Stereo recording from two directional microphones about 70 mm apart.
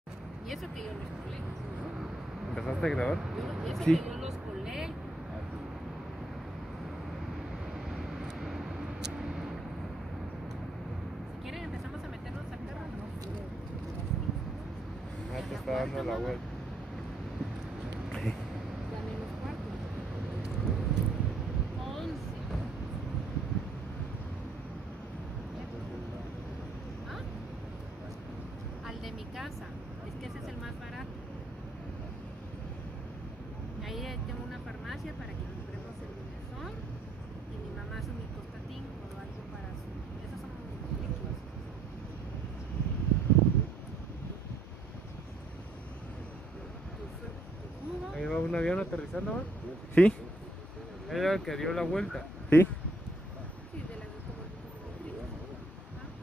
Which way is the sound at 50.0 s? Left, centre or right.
Centre.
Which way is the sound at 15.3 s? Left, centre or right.
Centre.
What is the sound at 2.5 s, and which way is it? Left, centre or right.
Speech, centre.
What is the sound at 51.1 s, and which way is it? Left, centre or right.
Speech, centre.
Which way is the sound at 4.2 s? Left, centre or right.
Centre.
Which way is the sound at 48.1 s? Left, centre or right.
Centre.